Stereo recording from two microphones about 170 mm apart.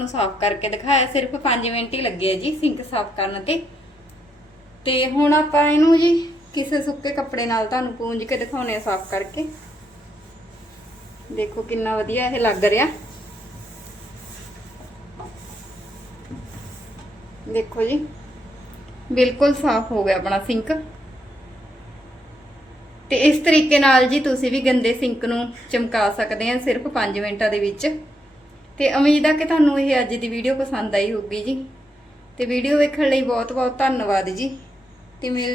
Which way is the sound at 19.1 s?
Centre (ahead or behind).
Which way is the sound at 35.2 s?
25° left (ahead or behind).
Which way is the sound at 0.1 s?
35° left (ahead or behind).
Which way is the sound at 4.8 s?
30° left (ahead or behind).